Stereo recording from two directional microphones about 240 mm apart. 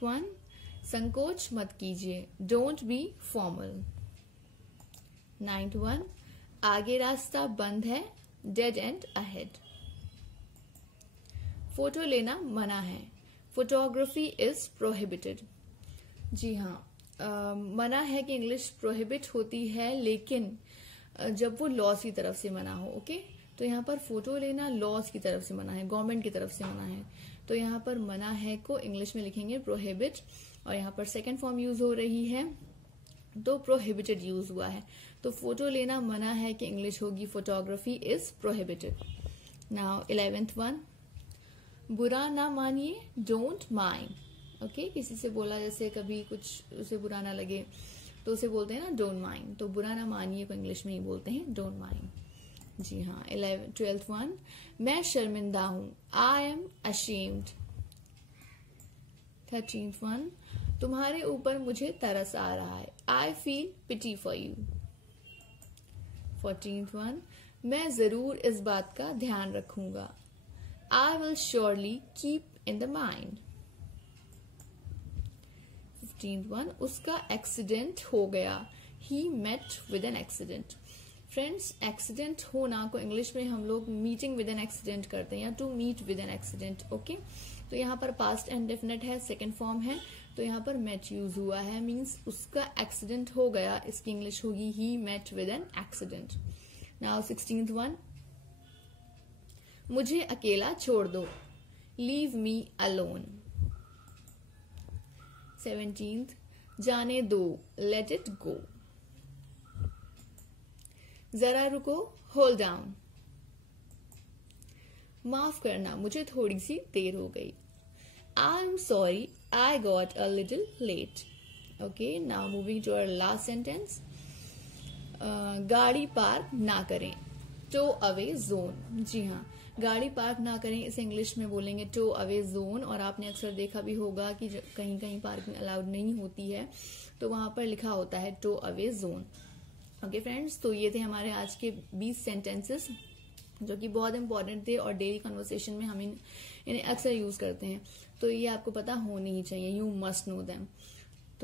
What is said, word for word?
One, संकोच मत कीजिए, don't be formal. Ninth one, आगे रास्ता बंद है, डेड एंड अहेड। फोटो लेना मना है, फोटोग्राफी इज प्रोहिबिटेड। जी हाँ, आ, मना है कि इंग्लिश प्रोहिबिट होती है, लेकिन जब वो लॉज की तरफ से मना हो। ओके, तो यहाँ पर फोटो लेना लॉज की तरफ से मना है, गवर्नमेंट की तरफ से मना है, तो यहाँ पर मना है को इंग्लिश में लिखेंगे प्रोहिबिट, और यहाँ पर सेकंड फॉर्म यूज हो रही है तो प्रोहिबिटेड यूज हुआ है। तो फोटो लेना मना है कि इंग्लिश होगी photography is prohibited. Now eleventh one, बुरा ना मानिए, डोंट माइंड। ओके, किसी से बोला जैसे कभी कुछ उसे बुरा ना लगे तो उसे बोलते हैं ना डोंट माइंड, तो बुरा ना मानिए को इंग्लिश में ही बोलते हैं डोंट माइंड। जी हाँ, इलेवन ट्वेल्थ वन, मैं शर्मिंदा हूं, I am ashamed. Thirteenth one, तुम्हारे ऊपर मुझे तरस आ रहा है, I feel pity for you. Fourteenth one, मैं जरूर इस बात का ध्यान रखूंगा, I will surely keep in the mind. Fifteenth one, उसका एक्सीडेंट हो गया, ही met with an accident. Friends, accident होना को इंग्लिश में हम लोग मीटिंग विद एन एक्सीडेंट करते हैं, या to meet with an accident. Okay, तो यहाँ पर पास्ट इंडेफिनिट है, सेकंड फॉर्म है, तो यहाँ पर मेट यूज हुआ है, मींस उसका एक्सीडेंट हो गया, इसकी इंग्लिश होगी ही met with an accident. Now sixteenth one, मुझे अकेला छोड़ दो, लीव मी अलोन। सेवनटीन्थ, जाने दो, लेट इट गो। जरा रुको, होल्ड डाउन। माफ करना, मुझे थोड़ी सी देर हो गई, I am sorry, I got a little late. Okay, now moving to our last sentence, गाड़ी पार्क ना करें, टो अवे जोन। जी हाँ, गाड़ी पार्क ना करें, इसे इंग्लिश में बोलेंगे टो अवे जोन, और आपने अक्सर देखा भी होगा कि कहीं कहीं पार्किंग अलाउड नहीं होती है तो वहां पर लिखा होता है to away zone. Okay friends, तो ये थे हमारे आज के बीस सेंटेंसेस जो कि बहुत इंपॉर्टेंट थे और डेली कन्वर्सेशन में हम इन इन्हें अक्सर यूज करते हैं, तो ये आपको पता होनी ही चाहिए, यू मस्ट नो देम।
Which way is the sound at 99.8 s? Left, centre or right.
Right.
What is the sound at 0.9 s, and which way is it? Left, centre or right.
A woman's voice, right.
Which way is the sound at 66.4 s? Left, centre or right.
Right.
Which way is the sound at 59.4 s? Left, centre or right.
Right.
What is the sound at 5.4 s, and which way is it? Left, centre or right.
A woman's voice, right.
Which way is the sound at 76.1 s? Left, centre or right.
Right.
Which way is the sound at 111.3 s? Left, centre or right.
Right.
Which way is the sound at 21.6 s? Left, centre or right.
Right.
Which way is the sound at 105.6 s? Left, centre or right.
Right.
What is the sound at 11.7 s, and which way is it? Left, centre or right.
A woman's voice, right.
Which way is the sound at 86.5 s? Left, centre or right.
Right.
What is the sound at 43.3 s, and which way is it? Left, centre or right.
A woman's voice, right.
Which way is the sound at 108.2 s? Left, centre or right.
Right.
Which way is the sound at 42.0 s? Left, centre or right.
Right.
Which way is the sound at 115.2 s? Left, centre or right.
Right.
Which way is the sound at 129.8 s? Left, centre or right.
Right.